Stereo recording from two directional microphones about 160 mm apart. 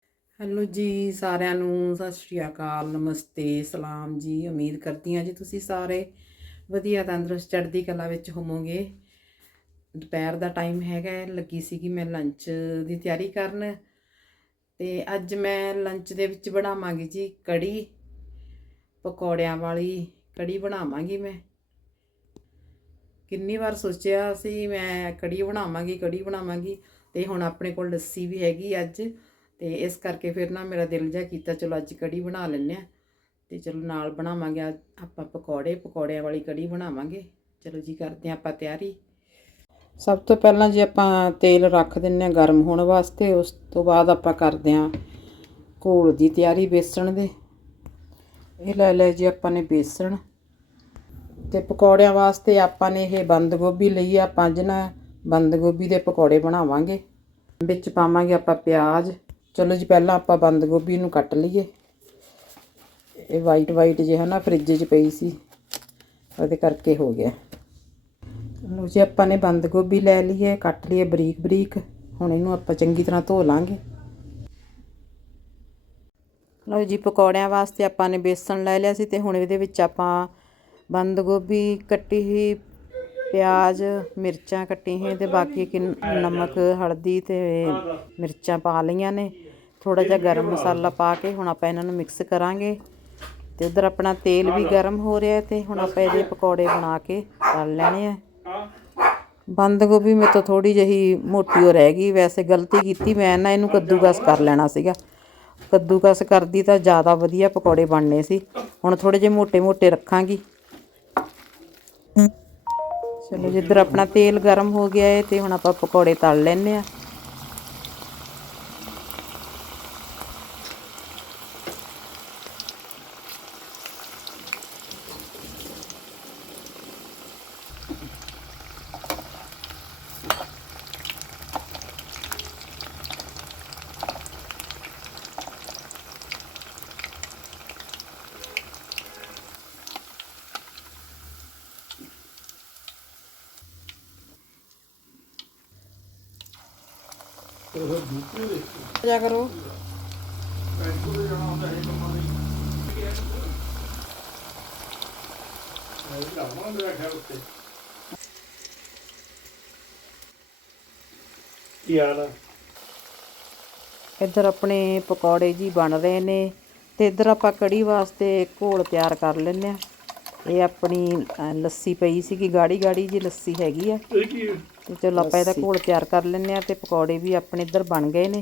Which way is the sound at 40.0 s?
30° left (ahead or behind).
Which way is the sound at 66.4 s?
20° left (ahead or behind).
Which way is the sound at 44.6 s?
25° left (ahead or behind).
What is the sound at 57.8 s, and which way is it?
Speech, 10° left (ahead or behind).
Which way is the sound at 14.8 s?
5° right (ahead or behind).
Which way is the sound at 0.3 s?
15° right (ahead or behind).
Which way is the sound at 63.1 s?
20° left (ahead or behind).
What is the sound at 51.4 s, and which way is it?
Speech, 20° left (ahead or behind).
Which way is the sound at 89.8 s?
5° left (ahead or behind).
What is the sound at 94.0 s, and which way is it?
Speech, 5° left (ahead or behind).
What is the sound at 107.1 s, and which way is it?
Speech, 10° right (ahead or behind).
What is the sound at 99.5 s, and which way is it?
Speech, centre (ahead or behind).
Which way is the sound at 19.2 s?
10° right (ahead or behind).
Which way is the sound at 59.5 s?
20° left (ahead or behind).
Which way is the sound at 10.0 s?
10° right (ahead or behind).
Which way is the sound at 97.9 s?
5° left (ahead or behind).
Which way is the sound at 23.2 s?
15° right (ahead or behind).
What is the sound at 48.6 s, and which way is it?
Speech, 20° left (ahead or behind).